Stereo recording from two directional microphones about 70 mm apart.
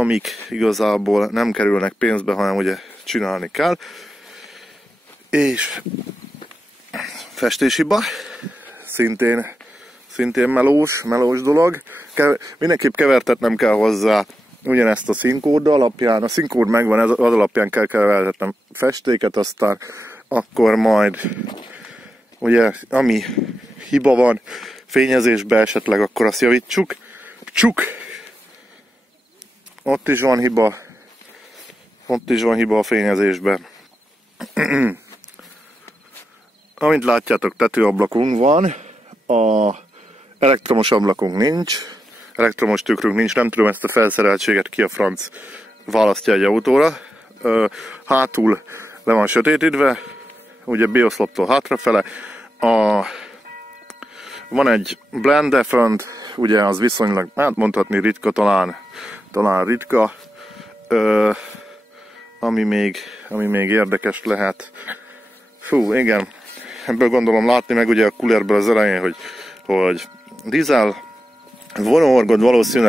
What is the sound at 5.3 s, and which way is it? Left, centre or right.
Speech, centre.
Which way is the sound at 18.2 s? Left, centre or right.
Right.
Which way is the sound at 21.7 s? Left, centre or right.
Centre.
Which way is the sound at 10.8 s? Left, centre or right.
Right.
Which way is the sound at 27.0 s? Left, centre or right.
Right.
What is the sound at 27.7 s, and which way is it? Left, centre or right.
Speech, right.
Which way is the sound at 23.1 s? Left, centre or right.
Centre.